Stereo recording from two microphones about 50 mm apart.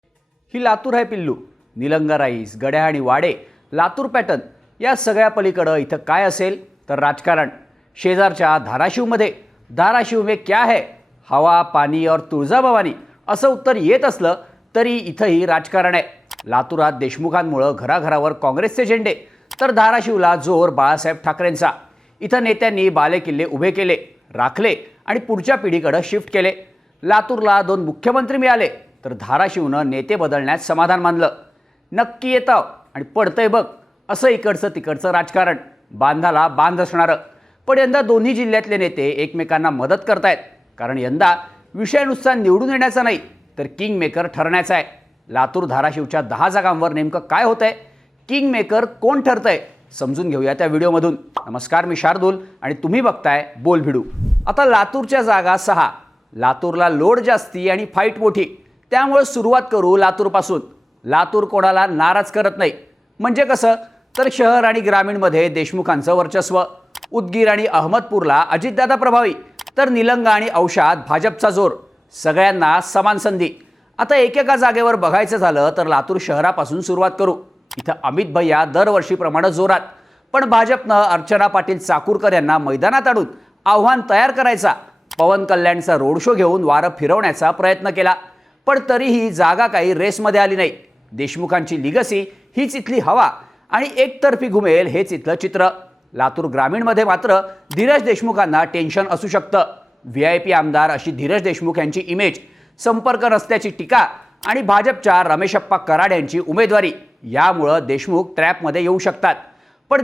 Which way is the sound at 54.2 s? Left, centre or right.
Centre.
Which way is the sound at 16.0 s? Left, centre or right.
Centre.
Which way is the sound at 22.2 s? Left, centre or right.
Centre.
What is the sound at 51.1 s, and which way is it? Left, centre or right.
A man's voice, centre.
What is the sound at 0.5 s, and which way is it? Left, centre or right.
Speech, centre.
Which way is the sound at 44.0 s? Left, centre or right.
Centre.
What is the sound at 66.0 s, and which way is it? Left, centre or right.
A man's voice, centre.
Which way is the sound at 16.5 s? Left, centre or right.
Centre.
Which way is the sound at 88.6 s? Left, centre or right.
Centre.